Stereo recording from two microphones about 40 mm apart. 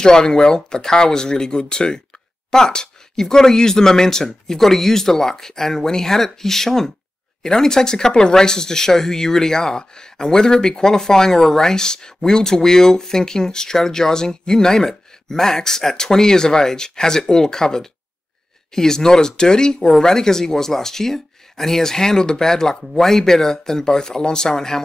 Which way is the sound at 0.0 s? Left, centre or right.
Centre.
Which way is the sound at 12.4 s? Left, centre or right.
Centre.